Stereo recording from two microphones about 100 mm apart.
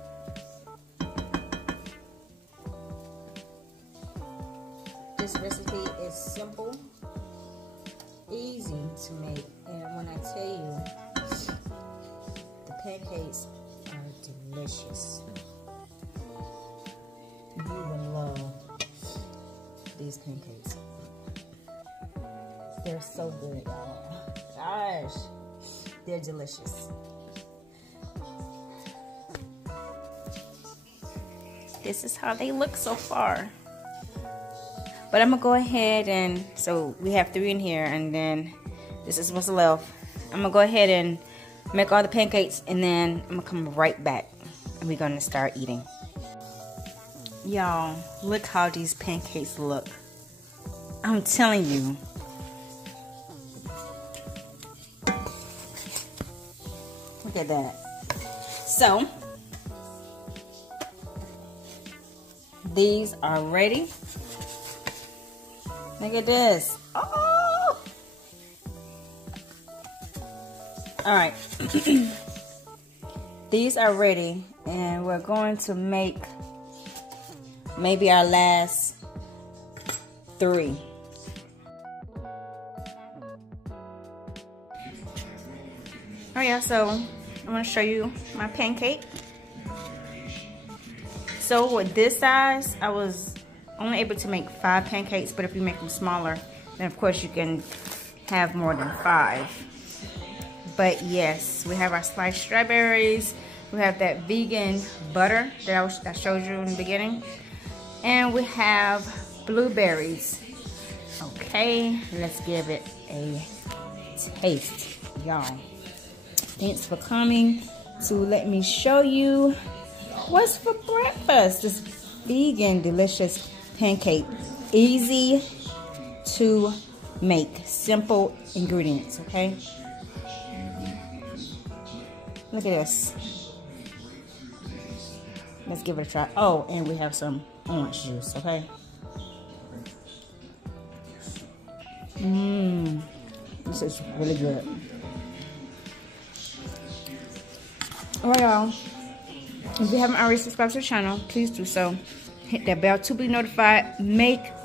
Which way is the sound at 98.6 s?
Centre (ahead or behind).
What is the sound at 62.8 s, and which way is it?
Speech, 45° left (ahead or behind).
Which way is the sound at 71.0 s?
65° left (ahead or behind).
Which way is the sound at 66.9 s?
35° left (ahead or behind).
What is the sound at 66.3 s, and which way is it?
Speech, 40° left (ahead or behind).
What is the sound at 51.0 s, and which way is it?
Speech, 15° right (ahead or behind).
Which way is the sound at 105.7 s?
25° right (ahead or behind).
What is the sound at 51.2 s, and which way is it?
Speech, centre (ahead or behind).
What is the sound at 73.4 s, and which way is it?
Speech, 45° left (ahead or behind).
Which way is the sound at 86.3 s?
15° right (ahead or behind).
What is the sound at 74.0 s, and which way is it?
Speech, 35° left (ahead or behind).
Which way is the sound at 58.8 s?
90° left.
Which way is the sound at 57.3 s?
40° left (ahead or behind).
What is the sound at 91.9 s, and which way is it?
A woman's voice, 15° right (ahead or behind).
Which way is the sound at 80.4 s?
90° left.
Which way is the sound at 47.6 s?
Centre (ahead or behind).